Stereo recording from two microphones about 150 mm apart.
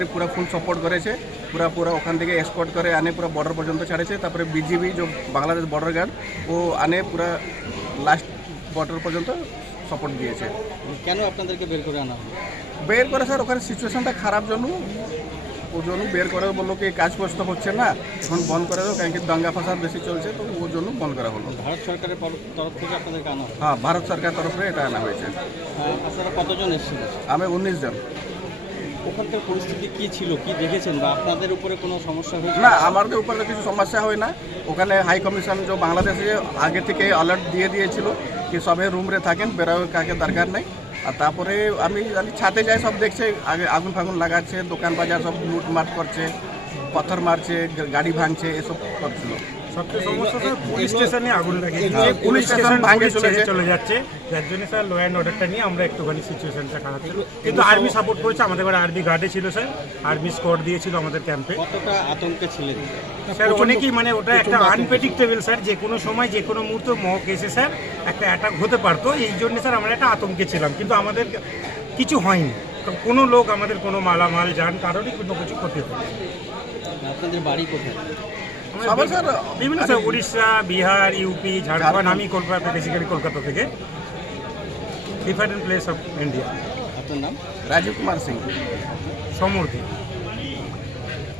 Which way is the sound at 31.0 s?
55° left (ahead or behind).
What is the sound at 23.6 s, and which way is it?
A man's voice, centre (ahead or behind).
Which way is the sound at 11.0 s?
60° left (ahead or behind).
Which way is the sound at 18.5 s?
Centre (ahead or behind).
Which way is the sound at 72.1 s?
15° left (ahead or behind).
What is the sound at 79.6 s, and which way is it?
Speech, 15° left (ahead or behind).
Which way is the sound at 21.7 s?
60° left (ahead or behind).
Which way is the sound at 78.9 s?
10° right (ahead or behind).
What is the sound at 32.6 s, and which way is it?
A man's voice, centre (ahead or behind).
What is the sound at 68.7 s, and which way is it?
Speech, 10° left (ahead or behind).